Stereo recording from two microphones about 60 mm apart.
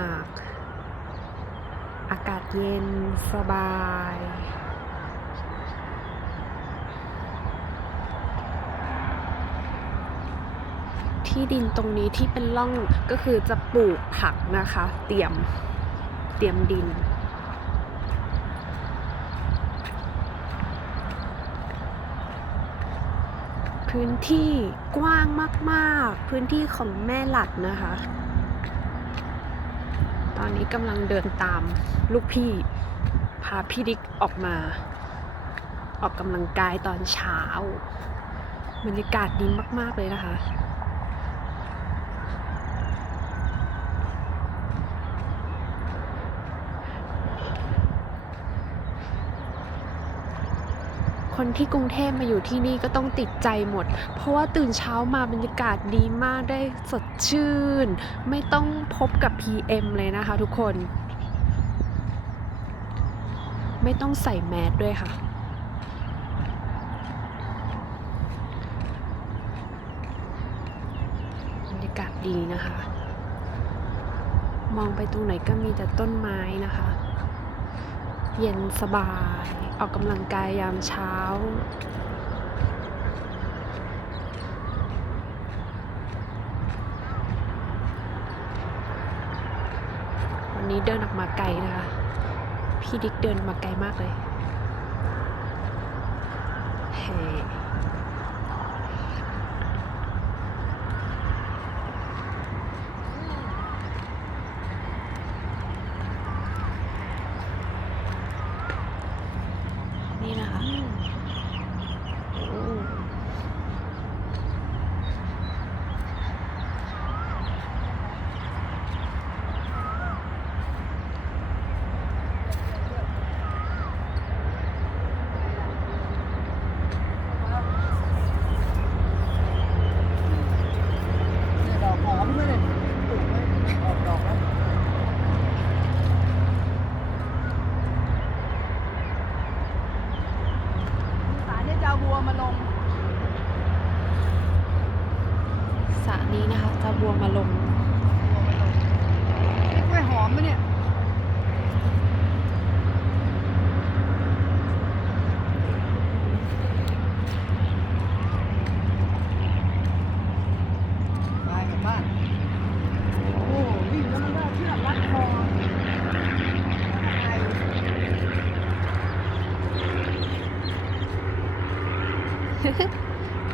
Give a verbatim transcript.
อากาศเย็นสบายที่ดินตรงนี้ที่เป็นร่องก็คือจะปลูกผักนะคะเตรียมเตรียมดินพื้นที่กว้างมากๆพื้นที่ของแม่หลัดนะคะตอนนี้กำลังเดินตามลูกพี่พาพี่ดิ๊กออกมาออกกำลังกายตอนเช้าบรรยากาศดีมากๆเลยนะคะคนที่กรุงเทพมาอยู่ที่นี่ก็ต้องติดใจหมดเพราะว่าตื่นเช้ามาบรรยากาศดีมากได้สดชื่นไม่ต้องพบกับ พี เอ็ม เลยนะคะทุกคนไม่ต้องใส่แมสด้วยค่ะบรรยากาศดีนะคะมองไปตรงไหนก็มีแต่ต้นไม้นะคะเย็นสบายออกกำลังกายยามเช้าวันนี้เดินออกมาไกลนะคะพี่ดิ๊กเดินมาไกลมากเลยเฮ้นี่นะคะมาลงสระนี้นะคะจะบัวมาลงกล้วยหอมไหมเนี่ยไปกลับบ้านโอ้วิ่งแล้วมันได้เชือกรัดคอ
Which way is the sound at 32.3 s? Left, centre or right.
Right.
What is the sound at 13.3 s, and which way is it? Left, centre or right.
Speech, right.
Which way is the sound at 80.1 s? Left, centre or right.
Centre.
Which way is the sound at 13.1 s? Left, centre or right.
Centre.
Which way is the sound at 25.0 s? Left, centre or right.
Right.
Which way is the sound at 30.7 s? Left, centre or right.
Centre.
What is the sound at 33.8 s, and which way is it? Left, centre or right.
Speech, centre.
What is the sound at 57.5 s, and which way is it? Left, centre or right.
Speech, centre.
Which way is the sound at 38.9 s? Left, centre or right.
Centre.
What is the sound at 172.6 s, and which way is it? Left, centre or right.
Vehicle, right.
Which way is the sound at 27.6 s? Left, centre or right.
Right.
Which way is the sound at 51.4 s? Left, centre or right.
Centre.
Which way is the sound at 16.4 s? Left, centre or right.
Right.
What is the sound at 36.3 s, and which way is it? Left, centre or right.
Speech, right.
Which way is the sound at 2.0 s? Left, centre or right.
Right.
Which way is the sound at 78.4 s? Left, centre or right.
Centre.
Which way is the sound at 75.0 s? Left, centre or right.
Centre.